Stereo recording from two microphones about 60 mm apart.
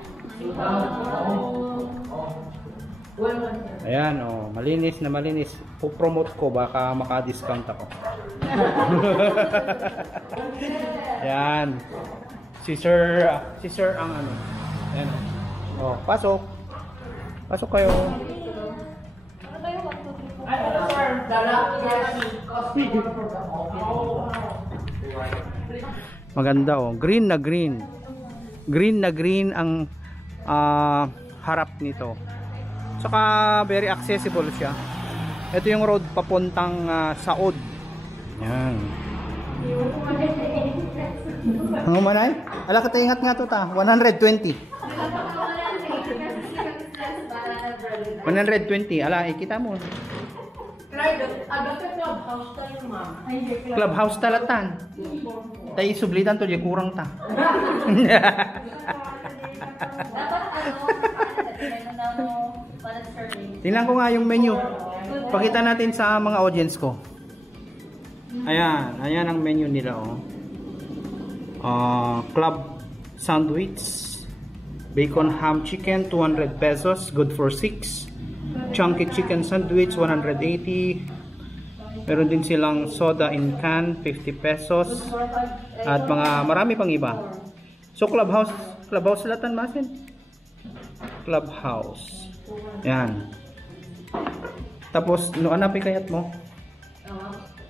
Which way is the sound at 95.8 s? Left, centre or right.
Centre.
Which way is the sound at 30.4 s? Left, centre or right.
Left.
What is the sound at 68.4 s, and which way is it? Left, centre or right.
Speech, centre.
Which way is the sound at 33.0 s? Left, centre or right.
Left.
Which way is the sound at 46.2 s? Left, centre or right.
Centre.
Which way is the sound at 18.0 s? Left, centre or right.
Left.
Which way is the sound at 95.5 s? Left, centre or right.
Left.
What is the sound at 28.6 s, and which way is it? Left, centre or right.
Speech, centre.